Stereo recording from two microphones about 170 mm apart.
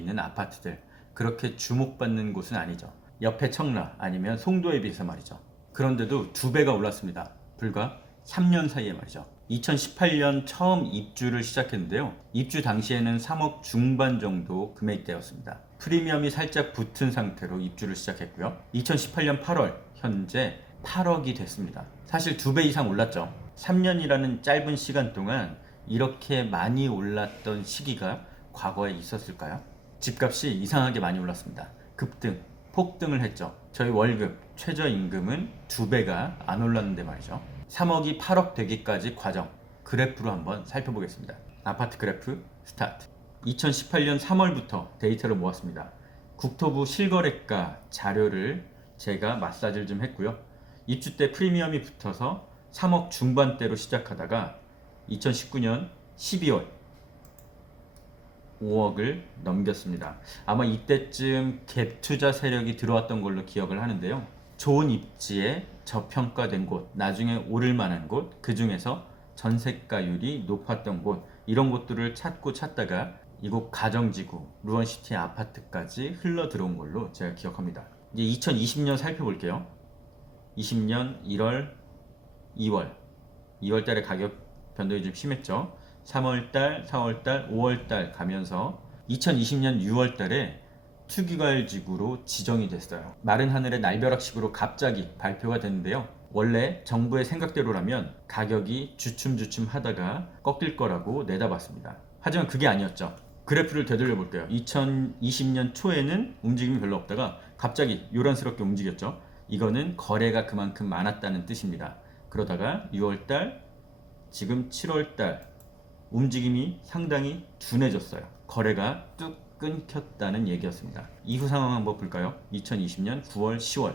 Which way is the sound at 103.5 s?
20° right (ahead or behind).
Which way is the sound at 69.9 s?
20° right (ahead or behind).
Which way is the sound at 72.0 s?
5° right (ahead or behind).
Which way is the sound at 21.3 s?
5° left (ahead or behind).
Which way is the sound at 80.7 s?
15° right (ahead or behind).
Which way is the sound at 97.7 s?
20° right (ahead or behind).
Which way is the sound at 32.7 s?
15° right (ahead or behind).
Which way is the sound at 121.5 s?
20° right (ahead or behind).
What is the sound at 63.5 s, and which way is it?
A man's voice, 15° right (ahead or behind).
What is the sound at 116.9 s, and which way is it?
Speech, 20° right (ahead or behind).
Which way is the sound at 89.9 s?
20° right (ahead or behind).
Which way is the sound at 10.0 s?
15° right (ahead or behind).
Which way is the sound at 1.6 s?
15° right (ahead or behind).